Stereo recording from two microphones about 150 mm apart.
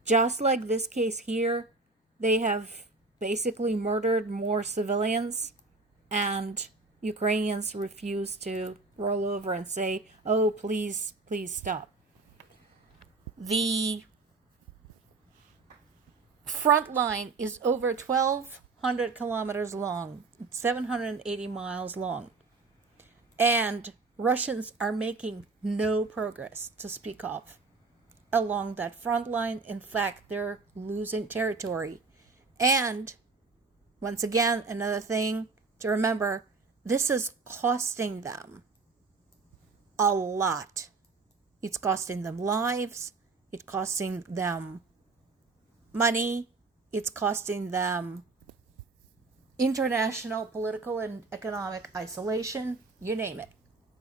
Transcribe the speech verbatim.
just like this case here, they have basically murdered more civilians, and Ukrainians refuse to roll over and say, oh, please, please stop. The front line is over twelve hundred kilometers long, seven hundred eighty miles long, and Russians are making no progress to speak of along that front line. In fact, they're losing territory. And once again, another thing to remember, this is costing them a lot. It's costing them lives. It's costing them money. It's costing them international, political, and economic isolation. You name it.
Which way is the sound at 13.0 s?
Centre (ahead or behind).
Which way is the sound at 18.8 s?
5° right (ahead or behind).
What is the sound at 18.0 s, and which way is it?
A woman's voice, 20° right (ahead or behind).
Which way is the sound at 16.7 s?
15° right (ahead or behind).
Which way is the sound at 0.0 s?
50° right (ahead or behind).